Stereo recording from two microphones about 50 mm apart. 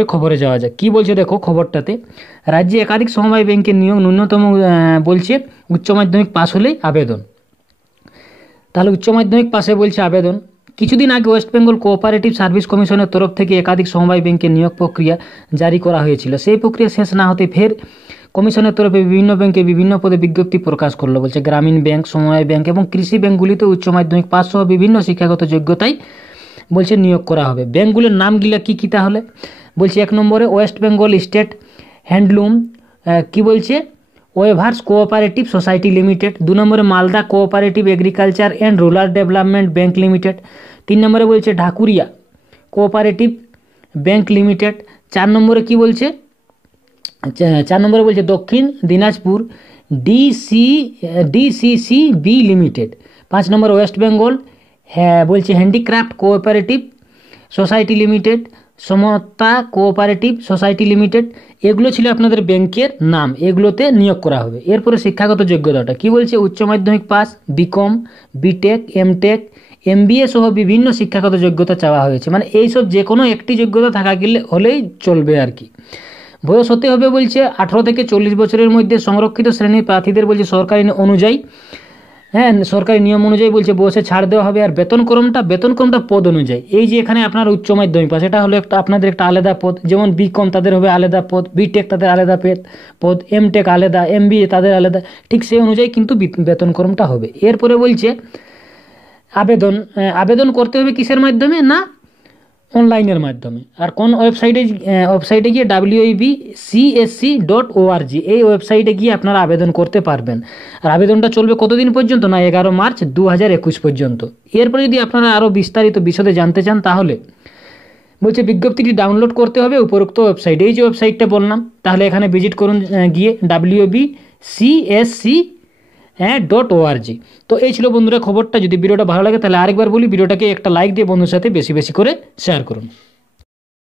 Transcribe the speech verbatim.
খবরে যাওয়া যাক। কি বলছে দেখো খবরটাতে, রাজ্যে একাধিক সমবায় ব্যাংকের নিয়োগ ন্যূনতম বলছে উচ্চ মাধ্যমিক পাস হলেই আবেদন। তাহলে উচ্চ মাধ্যমিক পাশে বলছে আবেদন। কিছুদিন আগে ওয়েস্ট বেঙ্গল কোঅপারেটিভ সার্ভিস কমিশনের তরফ থেকে একাধিক সমবায় ব্যাংকের নিয়োগ প্রক্রিয়া জারি করা হয়েছিল। সেই প্রক্রিয়া শেষ না হতে ফের কমিশনের তরফে বিভিন্ন ব্যাংকে বিভিন্ন পদে বিজ্ঞপ্তি প্রকাশ করলো। বলছে গ্রামীণ ব্যাংক, সমবায় ব্যাংক এবং কৃষি ব্যাংকগুলিতে উচ্চ মাধ্যমিক পাস সহ বিভিন্ন শিক্ষাগত যোগ্যতায় বলছে নিয়োগ করা হবে। ব্যাংকগুলোর নামগুলা কী কী তাহলে বলছে, এক নম্বরে ওয়েস্ট বেঙ্গল স্টেট হ্যান্ডলুম কি বলছে ওয়েভার্স কোঅপারেটিভ সোসাইটি লিমিটেড। দু নম্বরে Malda cooperative agriculture and rural development bank limited. তিন নম্বরে বলছে ঢাকুরিয়া কোঅপারেটিভ ব্যাংক লিমিটেড। চার নম্বরে কি বলছে, চার নম্বরে বলছে দক্ষিণ Dinajpur DC DCC B limited. পাঁচ নম্বর ওয়েস্ট বেঙ্গল হ্যাঁ বলছে হ্যান্ডিক্রাফট কোঅপারেটিভ সোসাইটি লিমিটেড, সমতা কোঅপারেটিভ সোসাইটি লিমিটেড। এগুলো ছিল আপনাদের ব্যাংকের নাম, এগুলোতে নিয়োগ করা হবে। এরপরে শিক্ষাগত যোগ্যতাটা কি বলছে, উচ্চ মাধ্যমিক pass, BCom, B Tech, MTech, MBA সহ বিভিন্ন শিক্ষাগত যোগ্যতা চাওয়া হয়েছে। মানে এইসব যে কোনো একটি যোগ্যতা থাকা গেলে হলেই চলবে আর কি। বয়স হতে হবে বলছে আঠারো থেকে চল্লিশ বছরের মধ্যে। সংরক্ষিত শ্রেণীর প্রার্থীদের বলছে সরকারি অনুযায়ী হ্যাঁ সরকারি নিয়ম অনুযায়ী বলছে বয়সে ছাড় দেওয়া হবে। আর বেতনক্রমটা বেতনক্রমটা পদ অনুযায়ী, এই যে এখানে আপনার উচ্চ মাধ্যমিক পাস এটা হলো একটা আপনাদের একটা আলাদা পদ, যেমন বিকম তাদের হবে আলাদা পদ, বিটেক তাদের আলাদা পদ, এমটেক আলাদা, এমবিএ তাদের আলাদা, ঠিক সেই অনুযায়ী কিন্তু বেতনক্রমটা হবে। এরপরে বলছে আবেদন আবেদন করতে হবে কিসের মাধ্যমে না অনলাইনের মাধ্যমে। আর কোন ওয়েবসাইটে ওয়েবসাইটে গিয়ে ডাব্লিউবি সিএসসি ডট ওআরজি এই ওয়েবসাইটে গিয়ে আপনারা আবেদন করতে পারবেন। আর আবেদনটা চলবে কতদিন পর্যন্ত না এগারো মার্চ দু হাজার একুশ পর্যন্ত। এরপরে যদি আপনারা আরও বিস্তারিত বিশদে জানতে চান তাহলে বলছে বিজ্ঞপ্তিটি ডাউনলোড করতে হবে উপরোক্ত ওয়েবসাইট, এই যে ওয়েবসাইটটা বললাম, তাহলে এখানে ভিজিট করুন গিয়ে ডাব্লিউবি সিএসসি হ্যাঁ ডট ওআরজি। তো এই ছিল বন্ধুরা খবরটা। যদি ভিডিওটা ভালো লাগে তাহলে আরেকবার বলি ভিডিওটাকে একটা লাইক দিয়ে বন্ধুর সাথে বেশি বেশি করে শেয়ার করুন।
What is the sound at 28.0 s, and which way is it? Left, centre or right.
A man's voice, left.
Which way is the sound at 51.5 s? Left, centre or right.
Right.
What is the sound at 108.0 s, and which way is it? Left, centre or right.
Speech, right.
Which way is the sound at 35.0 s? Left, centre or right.
Right.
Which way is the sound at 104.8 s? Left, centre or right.
Centre.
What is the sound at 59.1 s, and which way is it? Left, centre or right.
Speech, left.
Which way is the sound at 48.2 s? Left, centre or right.
Right.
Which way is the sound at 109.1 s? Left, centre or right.
Centre.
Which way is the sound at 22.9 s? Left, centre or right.
Right.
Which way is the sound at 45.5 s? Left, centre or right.
Right.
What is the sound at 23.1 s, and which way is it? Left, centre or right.
Speech, right.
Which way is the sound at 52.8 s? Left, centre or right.
Centre.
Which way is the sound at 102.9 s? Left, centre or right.
Right.